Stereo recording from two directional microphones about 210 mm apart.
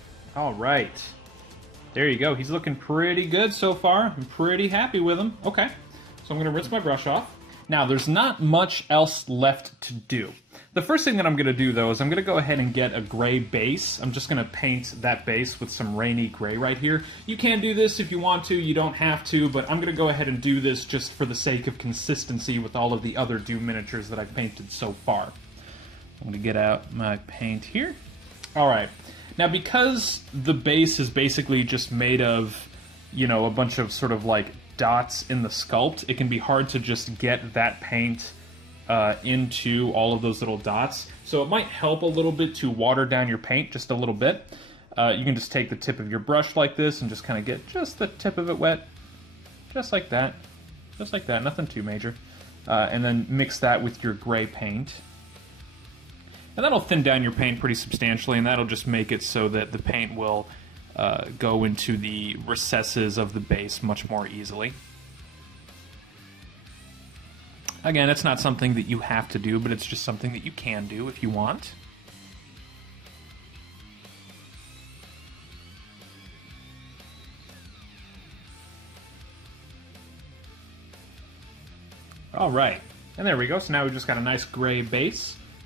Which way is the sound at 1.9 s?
5° right (ahead or behind).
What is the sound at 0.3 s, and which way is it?
Speech, 15° right (ahead or behind).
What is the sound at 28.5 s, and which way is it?
Speech, 15° right (ahead or behind).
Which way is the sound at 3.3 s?
25° right (ahead or behind).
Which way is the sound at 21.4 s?
25° right (ahead or behind).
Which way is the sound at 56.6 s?
25° right (ahead or behind).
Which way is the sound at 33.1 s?
20° right (ahead or behind).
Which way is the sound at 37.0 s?
10° right (ahead or behind).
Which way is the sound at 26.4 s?
40° right (ahead or behind).